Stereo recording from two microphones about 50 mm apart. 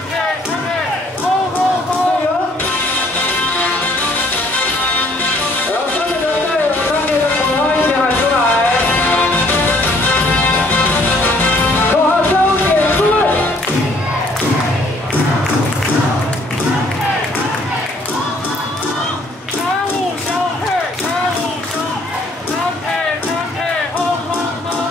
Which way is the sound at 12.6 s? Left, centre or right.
Left.